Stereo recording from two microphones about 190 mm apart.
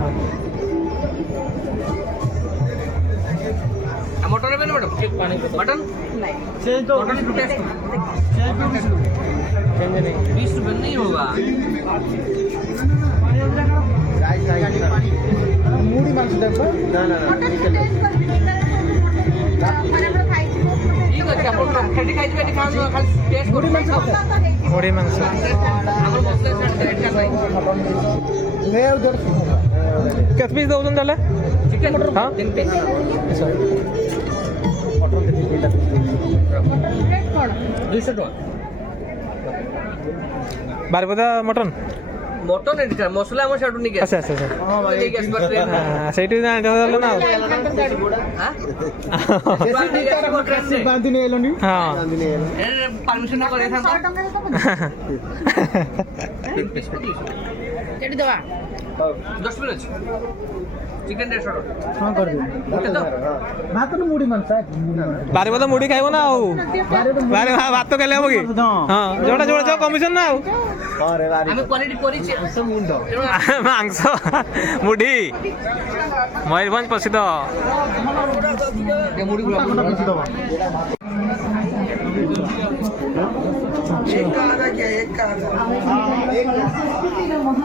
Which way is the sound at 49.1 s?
10° left (ahead or behind).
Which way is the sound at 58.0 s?
50° right (ahead or behind).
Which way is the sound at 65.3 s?
5° right (ahead or behind).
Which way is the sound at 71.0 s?
45° left (ahead or behind).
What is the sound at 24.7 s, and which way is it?
A man's voice, 15° right (ahead or behind).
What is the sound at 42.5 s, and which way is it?
A man's voice, centre (ahead or behind).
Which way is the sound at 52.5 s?
35° right (ahead or behind).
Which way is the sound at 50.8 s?
40° left (ahead or behind).